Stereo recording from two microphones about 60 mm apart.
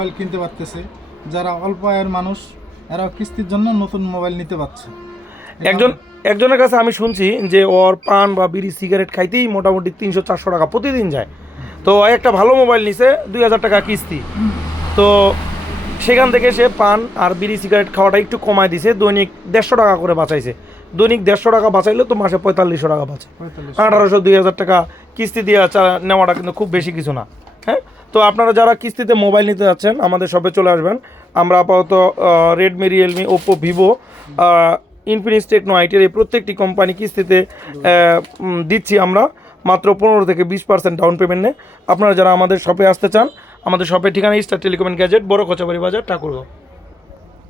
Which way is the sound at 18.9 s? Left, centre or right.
Right.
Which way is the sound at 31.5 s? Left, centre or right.
Right.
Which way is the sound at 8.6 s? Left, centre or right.
Right.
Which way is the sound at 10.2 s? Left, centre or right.
Right.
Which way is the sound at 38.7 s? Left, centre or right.
Right.